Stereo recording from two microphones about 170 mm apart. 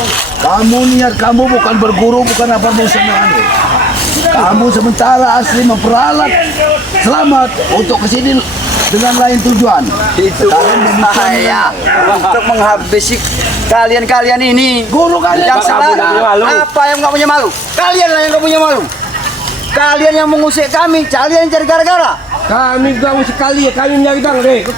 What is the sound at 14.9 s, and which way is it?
A man's voice, 15° left (ahead or behind).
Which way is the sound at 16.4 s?
Centre (ahead or behind).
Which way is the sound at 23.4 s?
25° left (ahead or behind).